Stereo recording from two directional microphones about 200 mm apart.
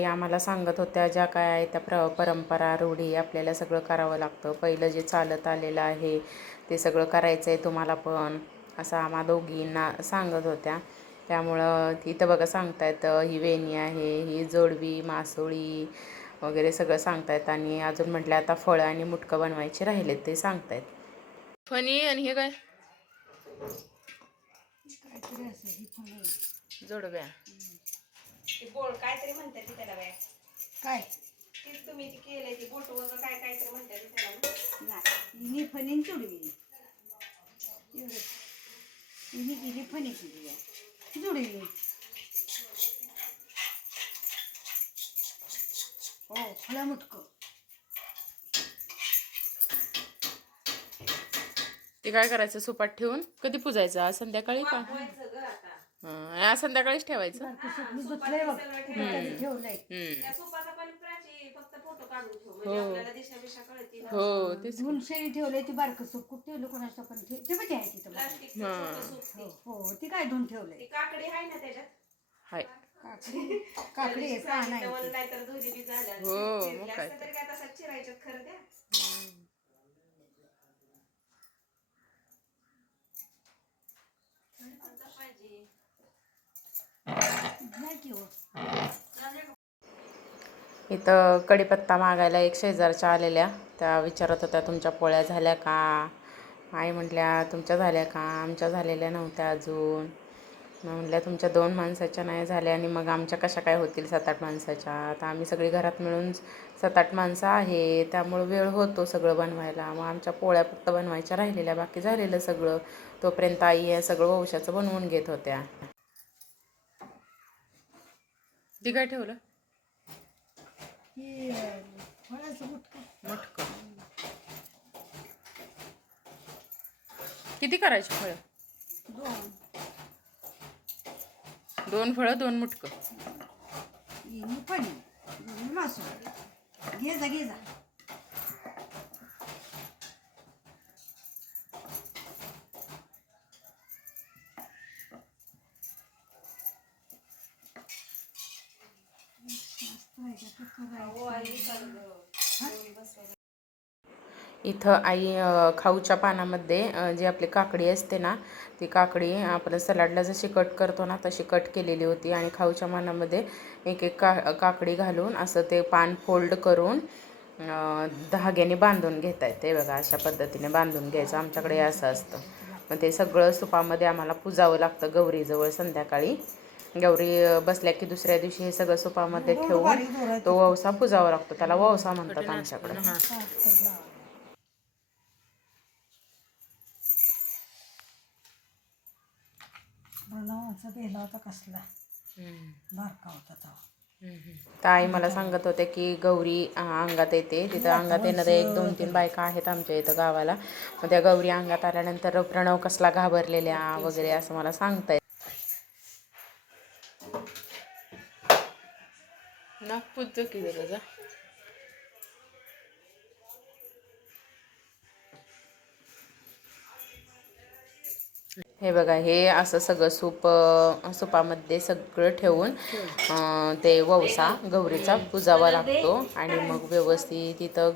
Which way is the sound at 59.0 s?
Centre (ahead or behind).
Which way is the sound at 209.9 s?
10° left (ahead or behind).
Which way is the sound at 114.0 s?
10° left (ahead or behind).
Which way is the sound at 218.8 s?
15° left (ahead or behind).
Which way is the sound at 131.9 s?
5° right (ahead or behind).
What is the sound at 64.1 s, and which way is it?
A woman's voice, 25° right (ahead or behind).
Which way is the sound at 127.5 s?
10° right (ahead or behind).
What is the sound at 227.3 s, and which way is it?
Speech, 20° left (ahead or behind).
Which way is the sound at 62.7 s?
25° right (ahead or behind).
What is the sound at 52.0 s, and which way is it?
A woman's voice, 20° right (ahead or behind).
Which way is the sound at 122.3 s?
30° right (ahead or behind).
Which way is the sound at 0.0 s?
10° left (ahead or behind).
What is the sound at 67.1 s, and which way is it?
Speech, 10° right (ahead or behind).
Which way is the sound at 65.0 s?
Centre (ahead or behind).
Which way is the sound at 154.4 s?
15° left (ahead or behind).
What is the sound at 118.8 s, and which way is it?
Speech, 15° right (ahead or behind).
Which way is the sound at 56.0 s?
25° right (ahead or behind).